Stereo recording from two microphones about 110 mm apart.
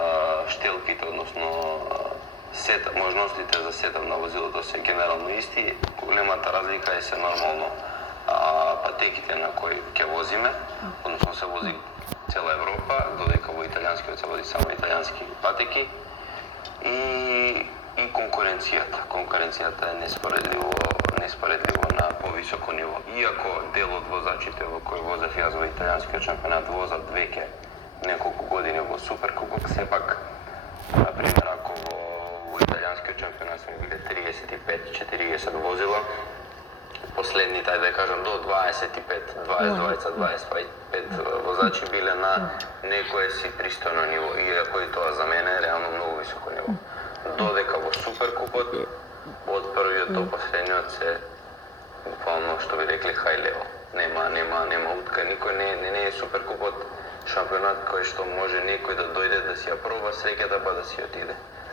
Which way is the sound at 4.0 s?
40° right (ahead or behind).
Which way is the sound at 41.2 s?
20° left (ahead or behind).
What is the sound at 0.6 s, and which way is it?
Speech, 50° right (ahead or behind).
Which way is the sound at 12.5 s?
55° left (ahead or behind).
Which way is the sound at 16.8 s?
30° left (ahead or behind).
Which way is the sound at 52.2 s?
25° left (ahead or behind).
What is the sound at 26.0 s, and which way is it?
Speech, 30° left (ahead or behind).